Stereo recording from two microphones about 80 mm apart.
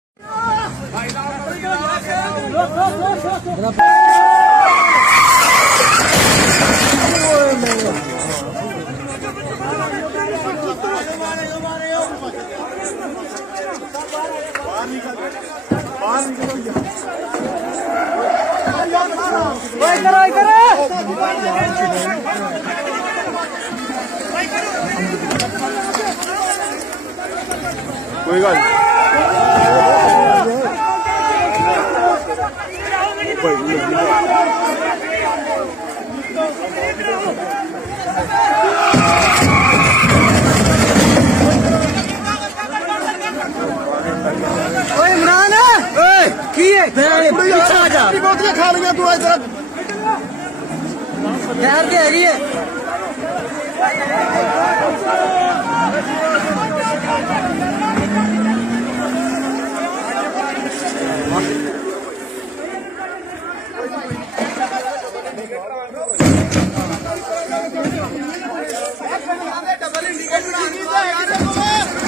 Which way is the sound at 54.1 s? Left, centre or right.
Centre.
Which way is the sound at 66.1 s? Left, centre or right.
Centre.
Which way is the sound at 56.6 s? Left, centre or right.
Centre.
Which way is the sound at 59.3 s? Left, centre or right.
Right.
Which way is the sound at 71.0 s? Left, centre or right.
Centre.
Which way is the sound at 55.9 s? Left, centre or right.
Centre.